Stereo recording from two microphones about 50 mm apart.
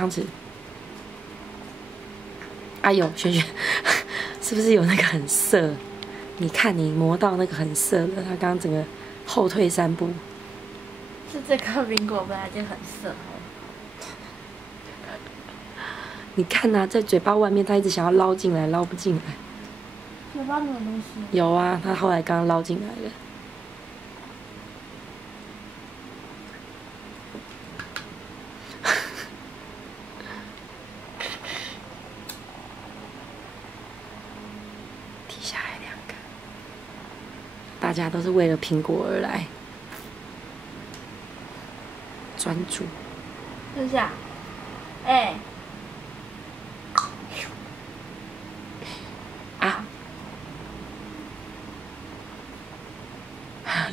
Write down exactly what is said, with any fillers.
这样子。哎呦，萱萱，是不是有那个很涩？你看你磨到那个很涩了，它刚刚整个后退三步。是这颗苹果本来就很涩。你看啊，在嘴巴外面，它一直想要捞进来，捞不进来。嘴巴没有东西。有啊，它后来刚刚捞进来了。 大家都是为了苹果而来，专注。等一下，哎、欸，啊。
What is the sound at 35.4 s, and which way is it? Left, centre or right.
Whispering, centre.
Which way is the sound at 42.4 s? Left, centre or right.
Centre.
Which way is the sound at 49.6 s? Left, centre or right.
Centre.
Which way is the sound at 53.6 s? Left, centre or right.
Centre.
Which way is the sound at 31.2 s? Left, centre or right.
Right.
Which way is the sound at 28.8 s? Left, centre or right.
Centre.